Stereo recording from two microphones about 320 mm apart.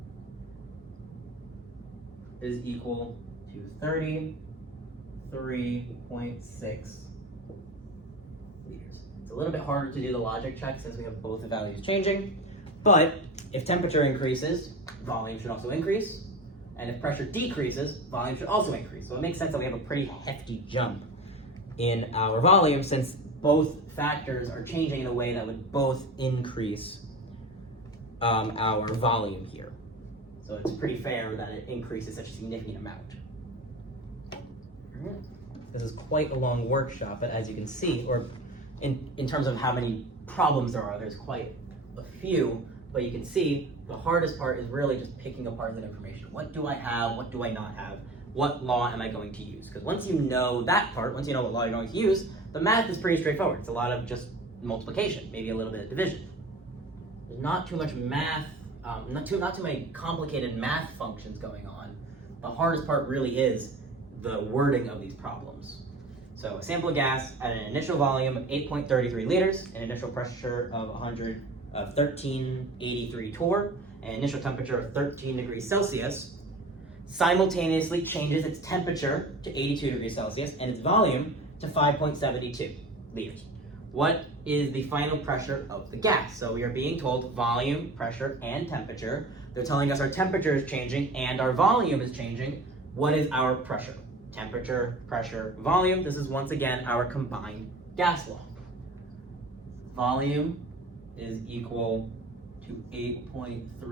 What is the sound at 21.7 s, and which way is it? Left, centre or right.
Speech, centre.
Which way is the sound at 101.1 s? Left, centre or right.
Centre.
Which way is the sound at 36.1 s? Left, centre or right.
Left.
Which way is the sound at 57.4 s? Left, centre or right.
Centre.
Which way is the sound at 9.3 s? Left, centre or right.
Centre.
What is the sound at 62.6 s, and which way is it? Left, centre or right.
Speech, centre.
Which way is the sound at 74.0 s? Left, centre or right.
Centre.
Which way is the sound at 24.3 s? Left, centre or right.
Centre.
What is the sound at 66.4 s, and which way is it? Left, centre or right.
Speech, centre.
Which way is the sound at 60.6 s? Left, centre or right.
Centre.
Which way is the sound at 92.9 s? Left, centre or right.
Centre.